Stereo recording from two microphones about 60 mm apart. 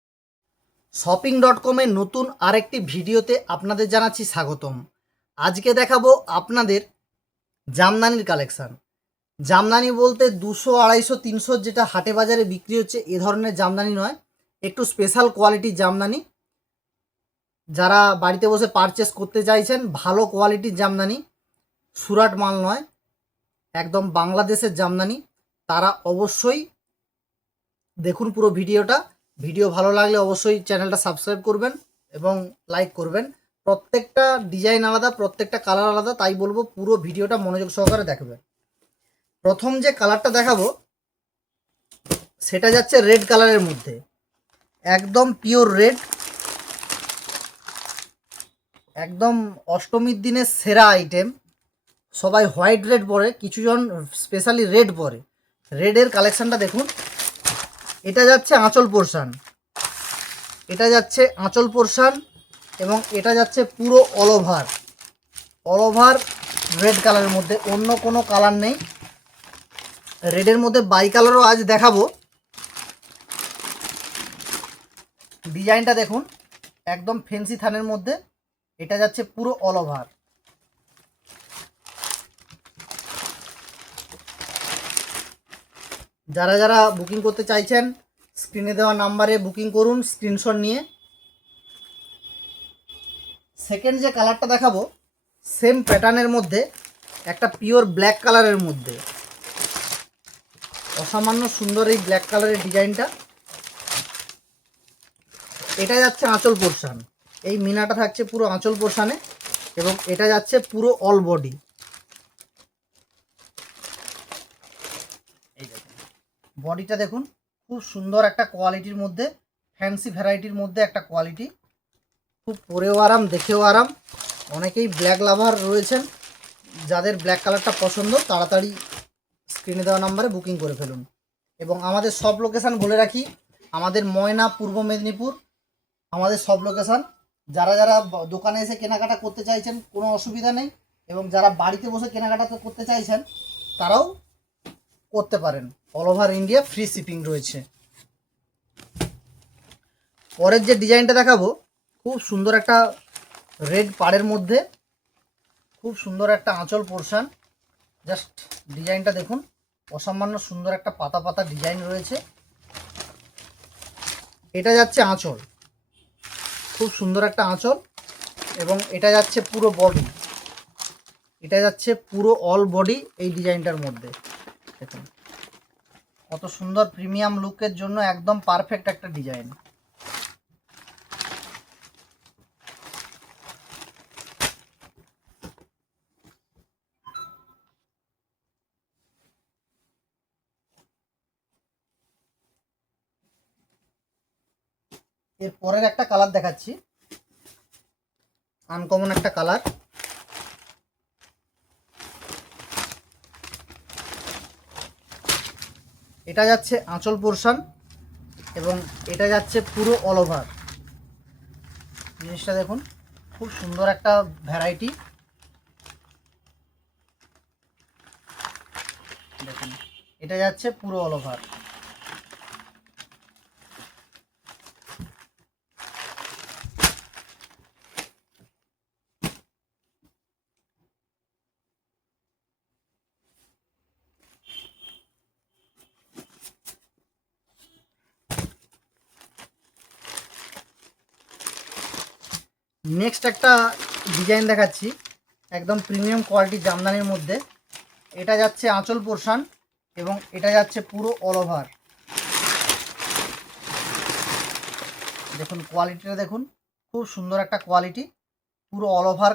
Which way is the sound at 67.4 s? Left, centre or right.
Left.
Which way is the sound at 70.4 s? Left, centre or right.
Centre.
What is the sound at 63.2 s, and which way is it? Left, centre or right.
Speech, right.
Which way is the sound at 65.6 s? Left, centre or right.
Centre.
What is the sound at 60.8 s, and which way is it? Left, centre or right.
Speech, centre.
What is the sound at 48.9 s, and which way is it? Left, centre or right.
Speech, right.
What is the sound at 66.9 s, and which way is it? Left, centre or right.
Speech, centre.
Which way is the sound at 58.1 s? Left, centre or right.
Centre.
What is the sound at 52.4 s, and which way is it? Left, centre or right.
Speech, right.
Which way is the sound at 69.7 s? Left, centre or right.
Centre.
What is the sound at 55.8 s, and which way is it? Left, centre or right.
Speech, right.